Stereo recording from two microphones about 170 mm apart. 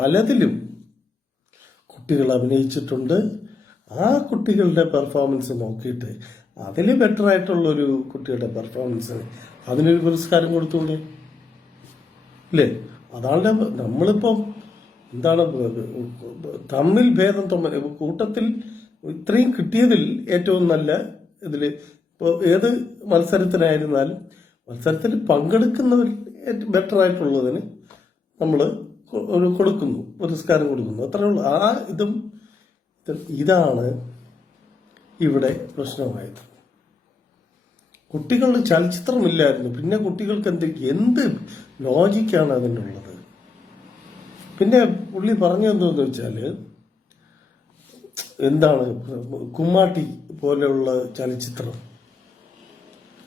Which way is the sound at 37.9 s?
15° right (ahead or behind).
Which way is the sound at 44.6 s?
15° right (ahead or behind).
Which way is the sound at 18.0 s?
15° right (ahead or behind).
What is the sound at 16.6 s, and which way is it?
A man's voice, 15° right (ahead or behind).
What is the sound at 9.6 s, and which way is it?
A man's voice, 15° right (ahead or behind).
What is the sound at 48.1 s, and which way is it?
Bird, 15° right (ahead or behind).